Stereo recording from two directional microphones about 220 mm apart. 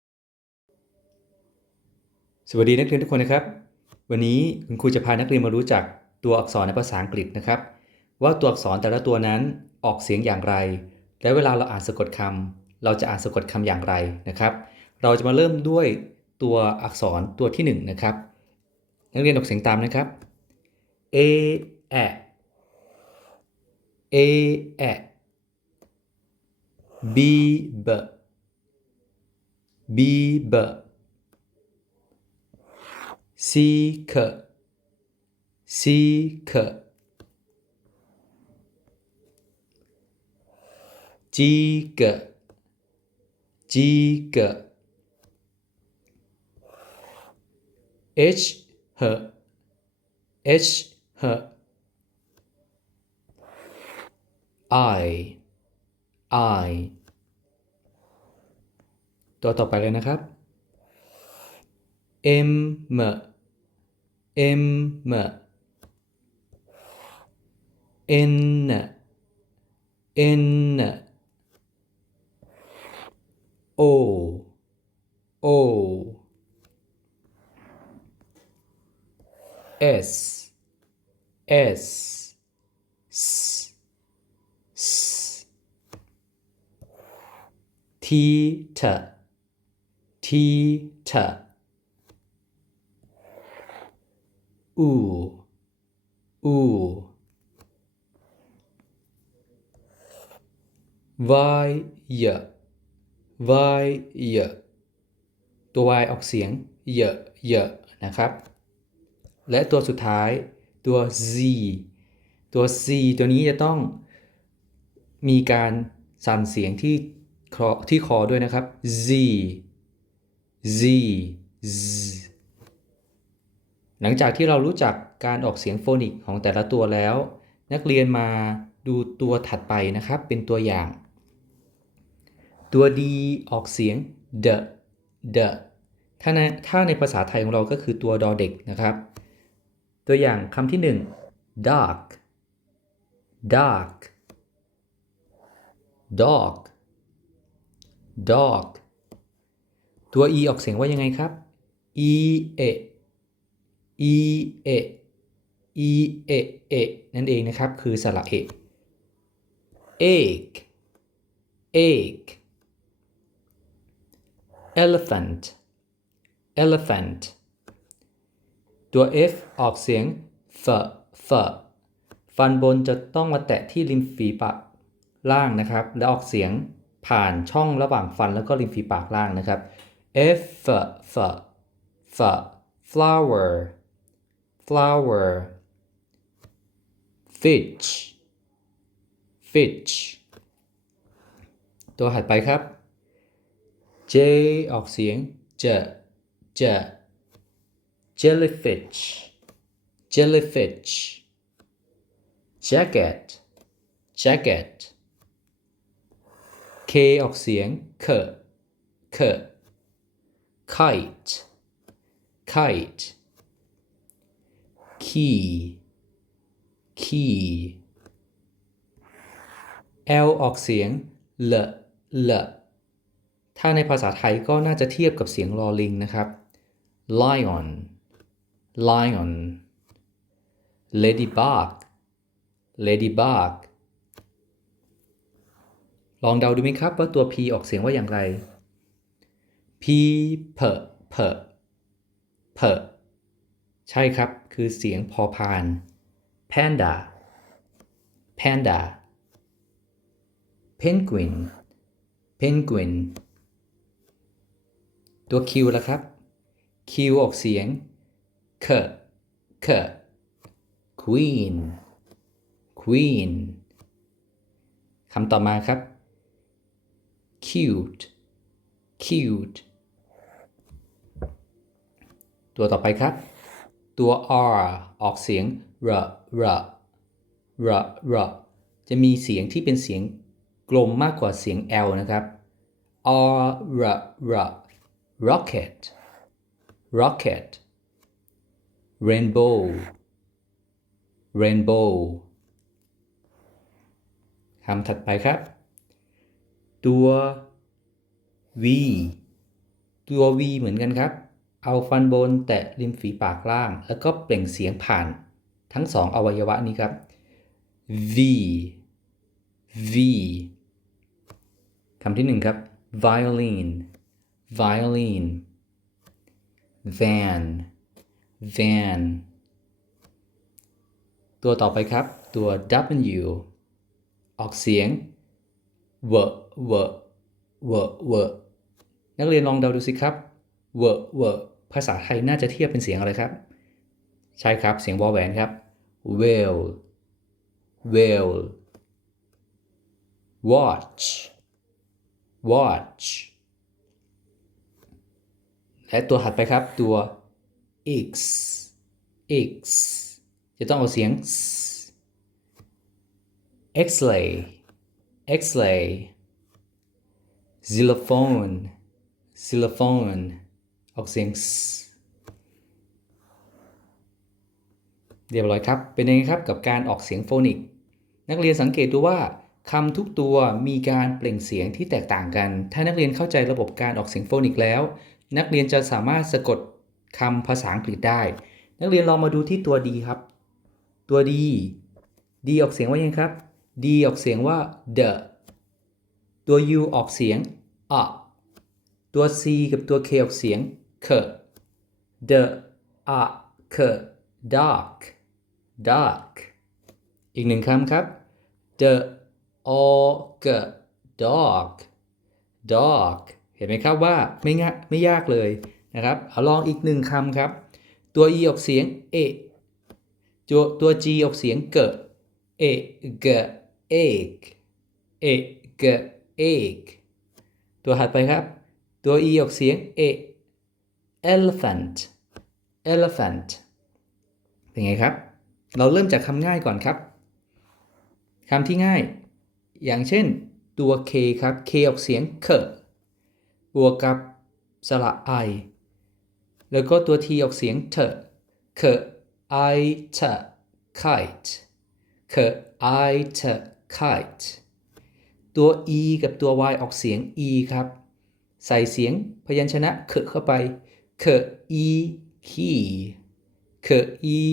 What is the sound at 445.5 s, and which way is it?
Speech, 15° left (ahead or behind).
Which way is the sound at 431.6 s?
15° left (ahead or behind).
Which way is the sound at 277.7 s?
15° left (ahead or behind).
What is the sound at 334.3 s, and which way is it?
Speech, 20° left (ahead or behind).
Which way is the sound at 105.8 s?
40° left (ahead or behind).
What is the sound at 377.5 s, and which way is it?
Speech, 30° left (ahead or behind).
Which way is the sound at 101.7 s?
15° left (ahead or behind).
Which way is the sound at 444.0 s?
40° left (ahead or behind).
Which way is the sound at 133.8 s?
40° left (ahead or behind).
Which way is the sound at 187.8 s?
15° left (ahead or behind).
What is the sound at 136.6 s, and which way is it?
Speech, 20° left (ahead or behind).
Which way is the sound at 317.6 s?
25° left (ahead or behind).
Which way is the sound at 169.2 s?
15° left (ahead or behind).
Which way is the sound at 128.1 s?
40° left (ahead or behind).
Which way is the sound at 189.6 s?
10° left (ahead or behind).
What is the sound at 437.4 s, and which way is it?
Speech, 40° left (ahead or behind).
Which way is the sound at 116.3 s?
15° left (ahead or behind).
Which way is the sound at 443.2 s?
15° left (ahead or behind).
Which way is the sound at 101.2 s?
15° left (ahead or behind).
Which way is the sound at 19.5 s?
40° left (ahead or behind).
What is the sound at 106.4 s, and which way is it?
Speech, 20° left (ahead or behind).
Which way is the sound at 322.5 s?
40° left (ahead or behind).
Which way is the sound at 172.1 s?
15° left (ahead or behind).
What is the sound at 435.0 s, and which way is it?
Speech, 20° left (ahead or behind).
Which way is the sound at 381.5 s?
20° left (ahead or behind).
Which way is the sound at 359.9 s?
30° left (ahead or behind).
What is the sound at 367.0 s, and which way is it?
Speech, 40° left (ahead or behind).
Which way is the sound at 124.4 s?
20° left (ahead or behind).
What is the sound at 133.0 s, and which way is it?
Speech, 20° left (ahead or behind).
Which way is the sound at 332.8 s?
40° left (ahead or behind).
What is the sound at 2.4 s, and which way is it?
Speech, 15° left (ahead or behind).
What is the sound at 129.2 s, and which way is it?
Speech, 20° left (ahead or behind).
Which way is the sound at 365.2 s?
35° left (ahead or behind).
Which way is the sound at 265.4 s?
35° left (ahead or behind).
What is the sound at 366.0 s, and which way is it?
Speech, 20° left (ahead or behind).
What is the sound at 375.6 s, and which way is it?
Speech, 20° left (ahead or behind).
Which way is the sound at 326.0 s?
20° left (ahead or behind).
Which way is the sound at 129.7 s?
40° left (ahead or behind).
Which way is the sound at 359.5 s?
15° left (ahead or behind).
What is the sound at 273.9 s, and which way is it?
Speech, 15° left (ahead or behind).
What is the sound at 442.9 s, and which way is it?
Speech, 40° left (ahead or behind).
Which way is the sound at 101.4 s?
40° left (ahead or behind).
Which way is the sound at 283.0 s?
15° left (ahead or behind).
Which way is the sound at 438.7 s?
15° left (ahead or behind).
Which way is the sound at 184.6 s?
15° left (ahead or behind).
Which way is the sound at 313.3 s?
35° left (ahead or behind).